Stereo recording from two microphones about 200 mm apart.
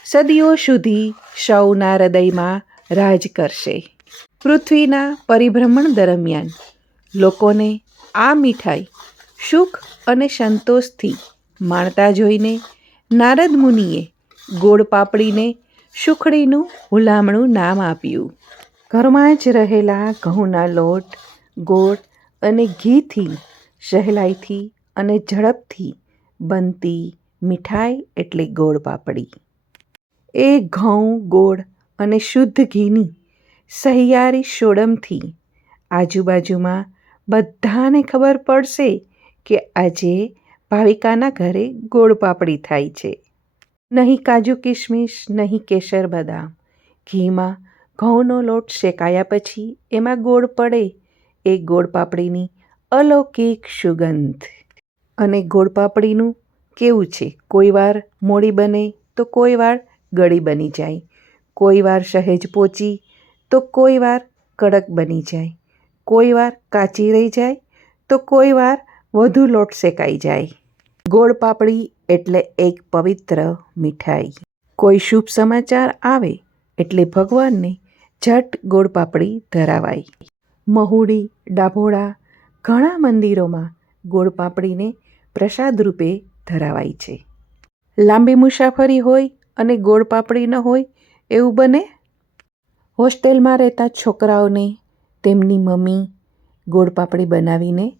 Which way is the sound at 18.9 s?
15° right (ahead or behind).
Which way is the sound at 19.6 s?
10° right (ahead or behind).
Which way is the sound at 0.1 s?
5° right (ahead or behind).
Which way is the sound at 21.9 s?
Centre (ahead or behind).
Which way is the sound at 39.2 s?
5° right (ahead or behind).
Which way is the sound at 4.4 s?
5° left (ahead or behind).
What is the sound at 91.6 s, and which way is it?
Speech, 5° right (ahead or behind).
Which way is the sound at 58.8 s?
10° right (ahead or behind).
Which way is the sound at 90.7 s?
5° right (ahead or behind).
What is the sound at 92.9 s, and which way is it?
Speech, 20° right (ahead or behind).